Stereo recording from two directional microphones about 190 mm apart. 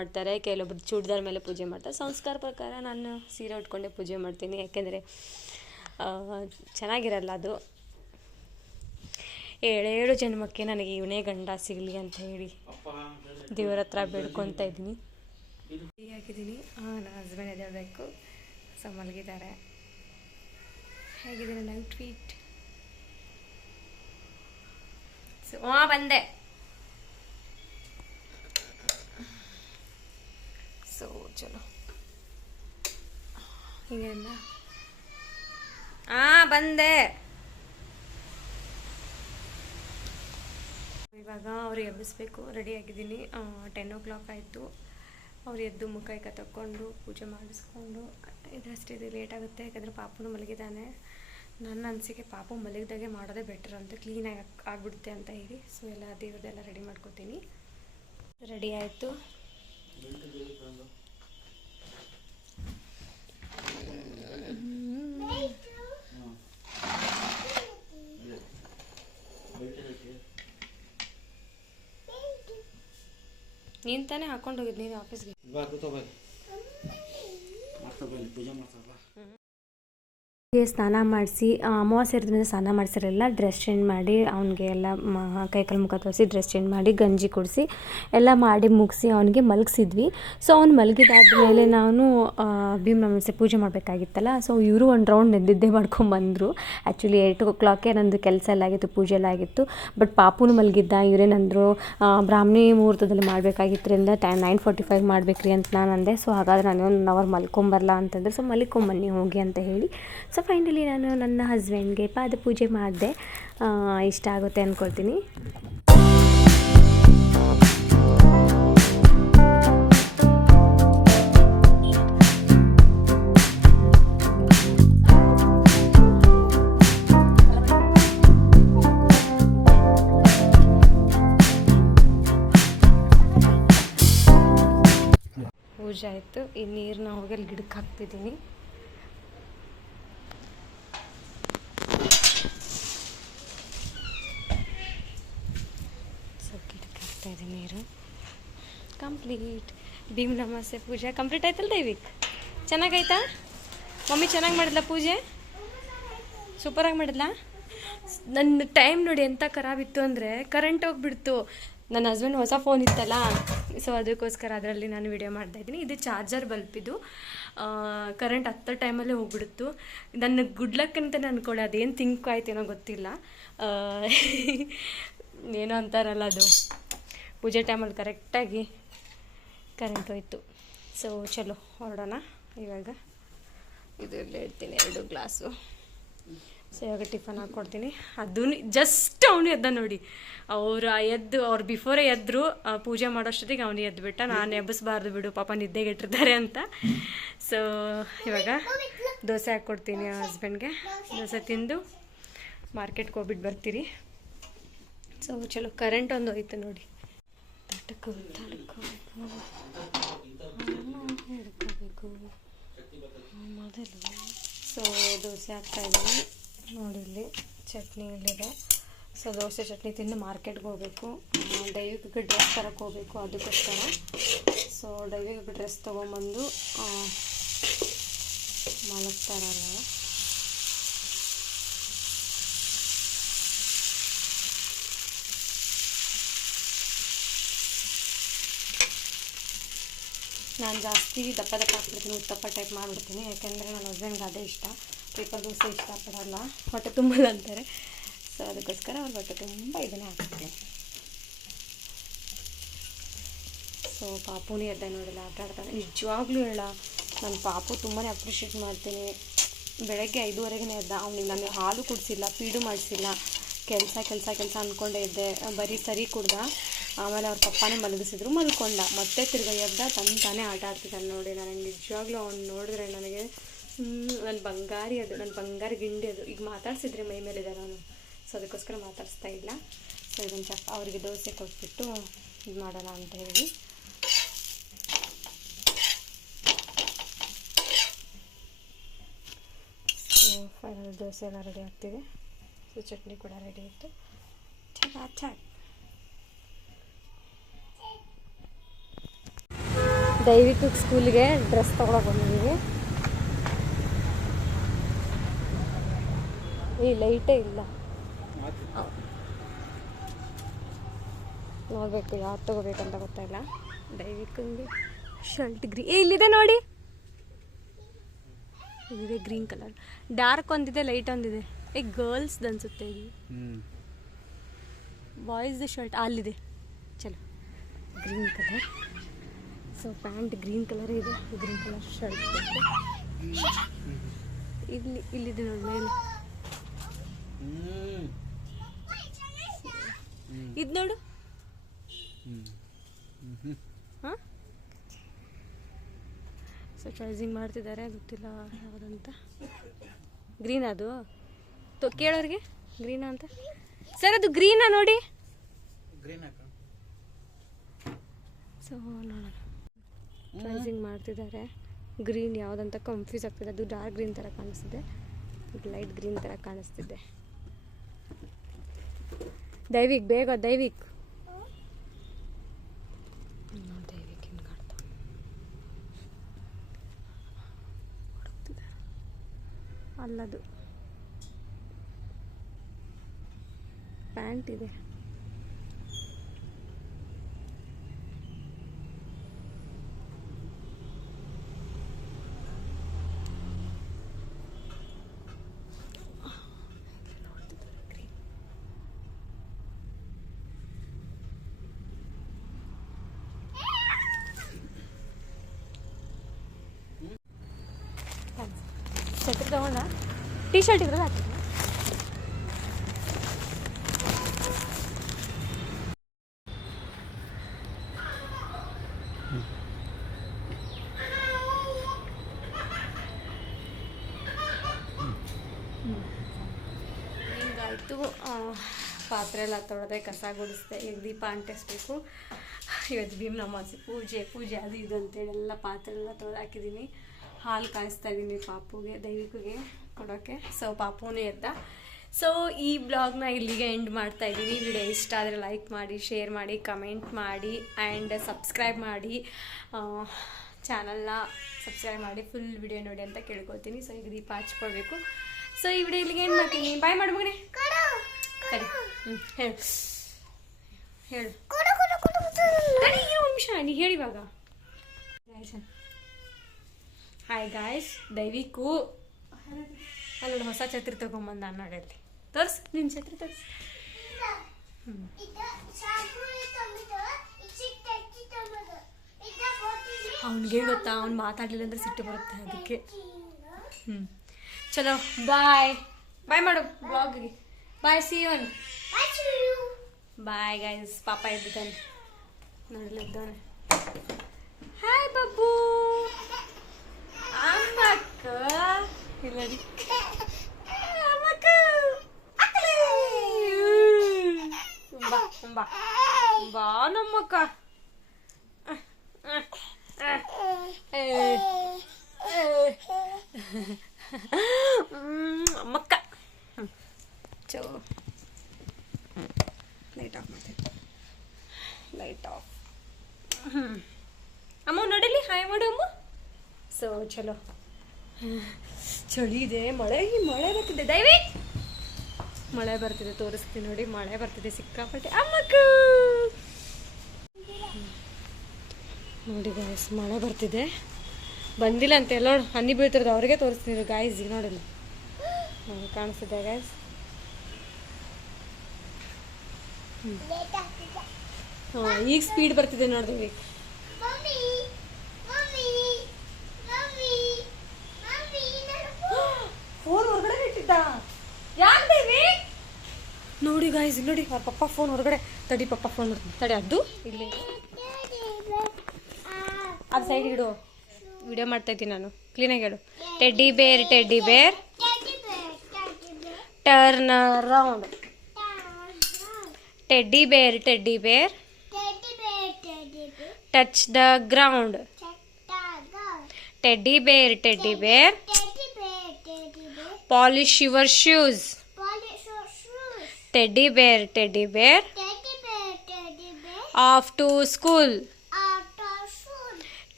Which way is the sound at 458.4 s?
10° left (ahead or behind).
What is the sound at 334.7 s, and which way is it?
Speech, 10° left (ahead or behind).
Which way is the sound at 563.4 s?
10° left (ahead or behind).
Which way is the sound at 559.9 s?
40° left (ahead or behind).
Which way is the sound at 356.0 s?
55° right (ahead or behind).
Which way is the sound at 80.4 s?
15° left (ahead or behind).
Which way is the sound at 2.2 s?
10° left (ahead or behind).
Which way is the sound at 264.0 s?
15° right (ahead or behind).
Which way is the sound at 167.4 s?
Centre (ahead or behind).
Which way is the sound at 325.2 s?
20° left (ahead or behind).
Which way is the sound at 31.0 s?
10° right (ahead or behind).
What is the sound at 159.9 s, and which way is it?
A woman's voice, 10° right (ahead or behind).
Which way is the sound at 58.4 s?
5° left (ahead or behind).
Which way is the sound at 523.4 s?
5° left (ahead or behind).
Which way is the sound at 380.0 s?
10° right (ahead or behind).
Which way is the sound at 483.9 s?
5° left (ahead or behind).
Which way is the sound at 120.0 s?
Centre (ahead or behind).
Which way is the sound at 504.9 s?
10° left (ahead or behind).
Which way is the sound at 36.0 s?
5° left (ahead or behind).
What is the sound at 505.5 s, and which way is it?
Speech, 5° left (ahead or behind).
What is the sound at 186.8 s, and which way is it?
Speech, 10° left (ahead or behind).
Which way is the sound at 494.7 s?
15° left (ahead or behind).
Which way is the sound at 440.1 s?
5° left (ahead or behind).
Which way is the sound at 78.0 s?
15° right (ahead or behind).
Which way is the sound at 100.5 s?
25° right (ahead or behind).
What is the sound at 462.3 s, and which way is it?
A child's voice, 5° right (ahead or behind).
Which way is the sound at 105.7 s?
15° left (ahead or behind).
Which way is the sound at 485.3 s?
25° right (ahead or behind).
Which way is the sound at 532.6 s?
10° left (ahead or behind).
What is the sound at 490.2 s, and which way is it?
A woman's voice, 5° left (ahead or behind).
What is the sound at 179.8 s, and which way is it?
A woman's voice, 5° left (ahead or behind).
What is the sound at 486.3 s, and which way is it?
A woman's voice, centre (ahead or behind).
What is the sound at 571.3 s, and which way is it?
A child's voice, 10° left (ahead or behind).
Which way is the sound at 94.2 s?
10° right (ahead or behind).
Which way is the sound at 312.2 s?
10° left (ahead or behind).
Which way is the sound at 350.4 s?
Centre (ahead or behind).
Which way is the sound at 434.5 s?
15° left (ahead or behind).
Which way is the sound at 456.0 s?
10° left (ahead or behind).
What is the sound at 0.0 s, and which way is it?
A woman's voice, centre (ahead or behind).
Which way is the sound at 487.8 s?
20° left (ahead or behind).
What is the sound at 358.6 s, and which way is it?
Speech, 5° left (ahead or behind).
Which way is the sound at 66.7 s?
20° right (ahead or behind).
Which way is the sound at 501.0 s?
15° left (ahead or behind).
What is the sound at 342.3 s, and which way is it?
Speech, 55° right (ahead or behind).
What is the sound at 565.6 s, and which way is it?
A woman's voice, 20° left (ahead or behind).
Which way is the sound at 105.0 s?
30° left (ahead or behind).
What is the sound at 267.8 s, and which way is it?
Frying, 10° right (ahead or behind).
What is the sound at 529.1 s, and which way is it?
A woman's voice, 15° left (ahead or behind).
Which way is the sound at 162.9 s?
10° right (ahead or behind).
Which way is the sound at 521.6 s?
10° left (ahead or behind).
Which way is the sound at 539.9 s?
5° left (ahead or behind).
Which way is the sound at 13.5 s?
10° right (ahead or behind).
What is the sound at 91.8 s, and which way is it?
Speech, 40° right (ahead or behind).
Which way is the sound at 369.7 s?
15° right (ahead or behind).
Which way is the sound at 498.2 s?
15° left (ahead or behind).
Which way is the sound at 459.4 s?
5° left (ahead or behind).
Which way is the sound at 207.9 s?
5° right (ahead or behind).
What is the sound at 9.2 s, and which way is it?
A woman's voice, centre (ahead or behind).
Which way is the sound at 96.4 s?
10° right (ahead or behind).